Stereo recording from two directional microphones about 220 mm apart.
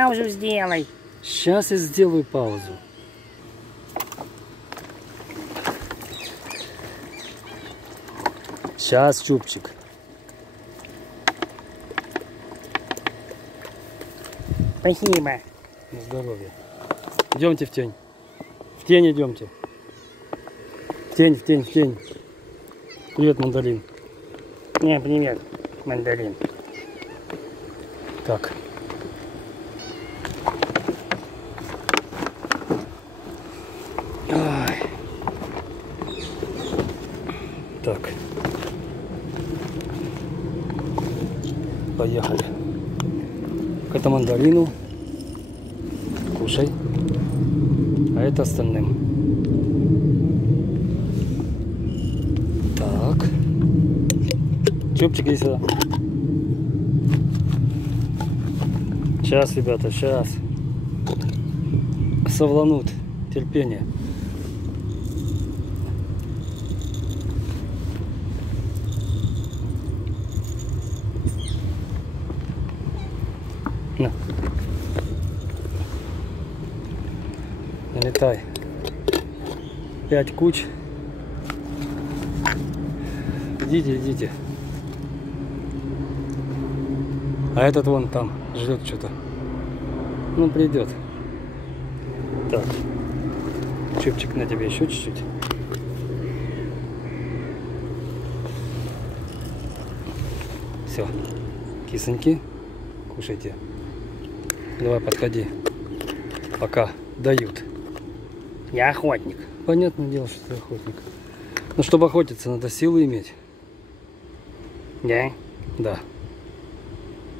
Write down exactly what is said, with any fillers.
Паузу сделай. Сейчас я сделаю паузу. Сейчас, Чупчик. Спасибо. На здоровье. Идемте в тень. В тень идемте. В тень, в тень, в тень. Привет, мандарин. Не, привет, мандарин. Так. Ай. Так. Поехали. К этому мандарину. Кушай. А это остальным. Так. Чупчик, иди сюда. Сейчас, ребята, сейчас. Совланут. Терпение. На. Налетай. Пять куч. Идите, идите. А этот вон там ждет что-то. Ну, придет. Так. Чупчик, на тебе еще чуть-чуть. Все. Кисоньки. Кушайте. Давай, подходи. Пока дают. Я охотник. Понятное дело, что ты охотник. Но чтобы охотиться, надо силы иметь. Да? Да.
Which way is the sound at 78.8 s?
35° left (ahead or behind).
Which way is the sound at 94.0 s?
5° left (ahead or behind).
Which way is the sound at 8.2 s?
15° right (ahead or behind).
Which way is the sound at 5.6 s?
10° right (ahead or behind).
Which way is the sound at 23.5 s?
20° right (ahead or behind).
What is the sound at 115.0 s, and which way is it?
Speech, centre (ahead or behind).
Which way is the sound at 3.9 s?
30° right (ahead or behind).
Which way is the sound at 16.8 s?
20° left (ahead or behind).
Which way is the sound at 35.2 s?
20° left (ahead or behind).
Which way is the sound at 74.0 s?
5° right (ahead or behind).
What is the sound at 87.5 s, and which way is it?
A man's voice, centre (ahead or behind).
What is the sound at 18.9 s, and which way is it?
Speech, 5° right (ahead or behind).